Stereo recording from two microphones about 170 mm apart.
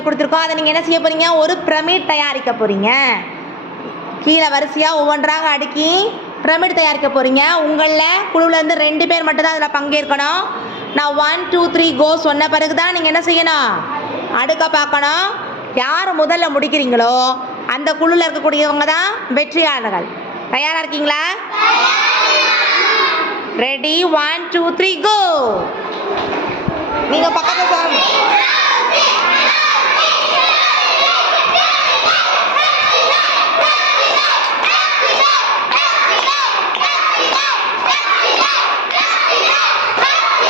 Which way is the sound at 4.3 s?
20° left (ahead or behind).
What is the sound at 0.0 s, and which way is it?
A woman's voice, 15° left (ahead or behind).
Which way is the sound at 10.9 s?
20° left (ahead or behind).